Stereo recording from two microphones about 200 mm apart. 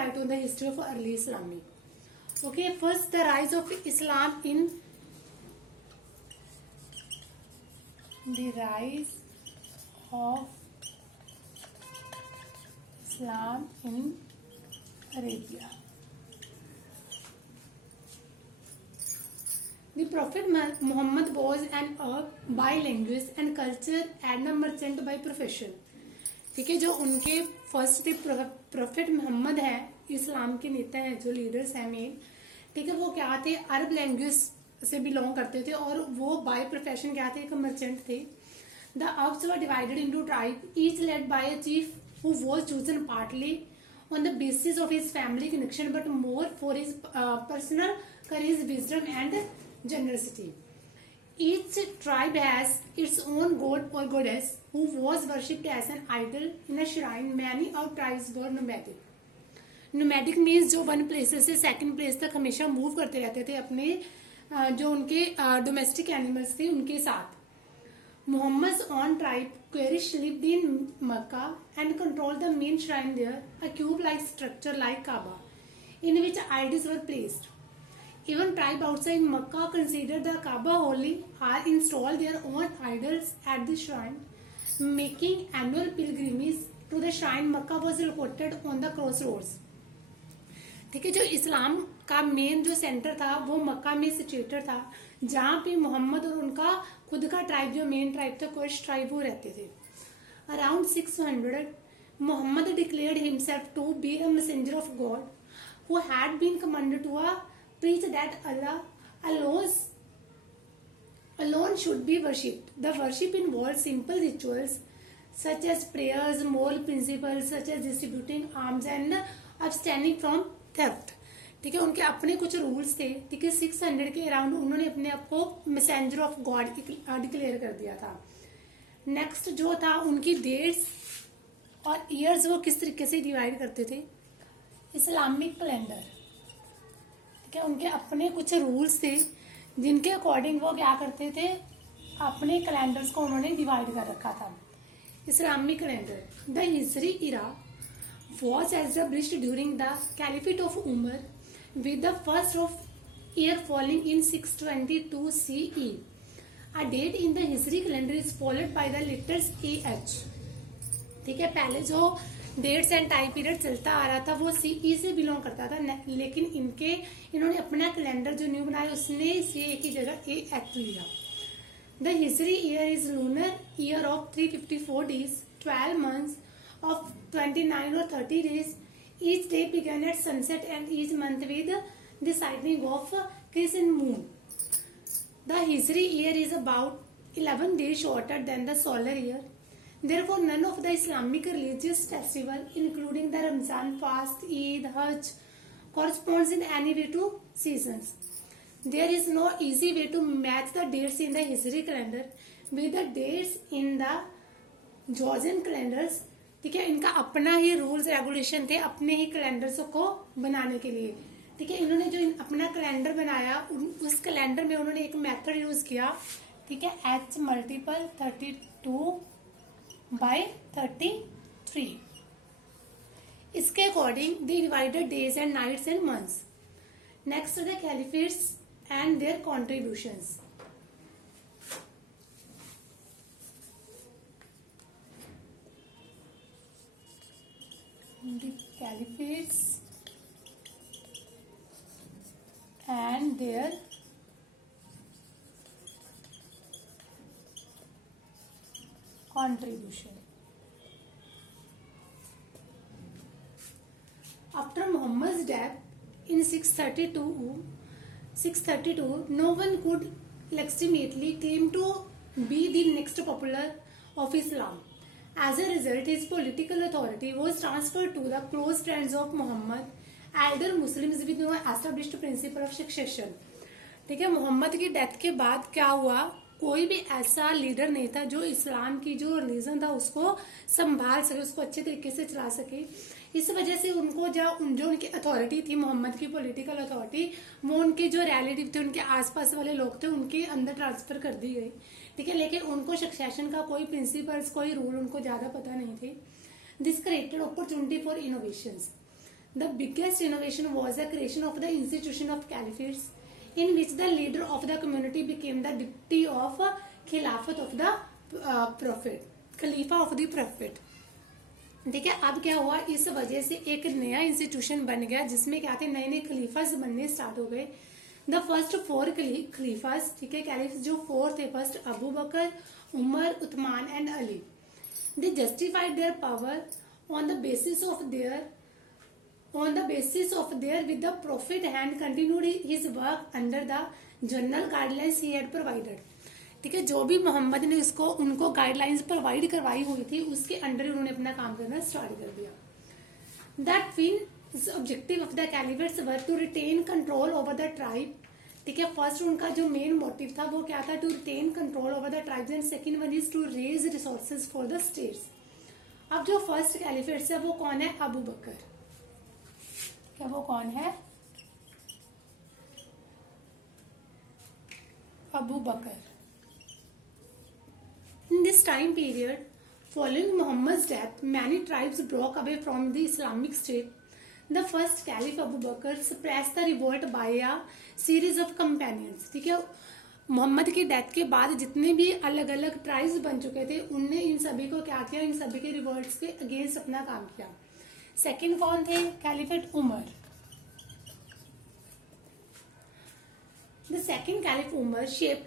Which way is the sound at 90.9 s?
55° right (ahead or behind).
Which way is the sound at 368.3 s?
50° right (ahead or behind).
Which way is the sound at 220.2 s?
40° right (ahead or behind).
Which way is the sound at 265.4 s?
50° right (ahead or behind).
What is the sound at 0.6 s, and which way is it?
A woman's voice, 50° right (ahead or behind).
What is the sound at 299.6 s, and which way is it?
A woman's voice, 55° right (ahead or behind).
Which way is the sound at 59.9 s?
55° right (ahead or behind).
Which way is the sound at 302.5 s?
55° right (ahead or behind).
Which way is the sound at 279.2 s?
55° right (ahead or behind).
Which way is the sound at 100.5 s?
50° right (ahead or behind).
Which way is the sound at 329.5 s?
50° right (ahead or behind).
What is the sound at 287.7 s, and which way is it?
A woman's voice, 55° right (ahead or behind).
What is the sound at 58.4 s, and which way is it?
A woman's voice, 50° right (ahead or behind).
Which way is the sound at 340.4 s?
55° right (ahead or behind).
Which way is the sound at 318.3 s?
50° right (ahead or behind).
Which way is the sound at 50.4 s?
55° right (ahead or behind).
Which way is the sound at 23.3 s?
50° right (ahead or behind).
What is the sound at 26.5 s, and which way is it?
A woman's voice, 55° right (ahead or behind).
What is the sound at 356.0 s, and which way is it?
A woman's voice, 50° right (ahead or behind).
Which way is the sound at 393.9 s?
50° right (ahead or behind).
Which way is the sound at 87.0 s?
50° right (ahead or behind).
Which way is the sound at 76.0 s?
50° right (ahead or behind).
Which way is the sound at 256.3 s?
55° right (ahead or behind).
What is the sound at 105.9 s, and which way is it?
A woman's voice, 55° right (ahead or behind).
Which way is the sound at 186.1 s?
55° right (ahead or behind).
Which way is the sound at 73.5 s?
55° right (ahead or behind).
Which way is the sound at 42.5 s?
50° right (ahead or behind).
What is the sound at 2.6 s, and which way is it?
A woman's voice, 50° right (ahead or behind).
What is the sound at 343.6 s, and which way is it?
A woman's voice, 50° right (ahead or behind).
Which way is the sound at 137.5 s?
40° right (ahead or behind).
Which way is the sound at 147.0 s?
50° right (ahead or behind).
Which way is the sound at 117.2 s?
50° right (ahead or behind).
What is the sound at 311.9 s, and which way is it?
A woman's voice, 50° right (ahead or behind).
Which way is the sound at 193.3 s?
45° right (ahead or behind).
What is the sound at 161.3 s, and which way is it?
A woman's voice, 55° right (ahead or behind).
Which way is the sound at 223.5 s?
45° right (ahead or behind).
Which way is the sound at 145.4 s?
55° right (ahead or behind).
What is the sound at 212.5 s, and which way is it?
A woman's voice, 55° right (ahead or behind).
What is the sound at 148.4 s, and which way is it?
A woman's voice, 55° right (ahead or behind).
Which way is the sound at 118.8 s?
55° right (ahead or behind).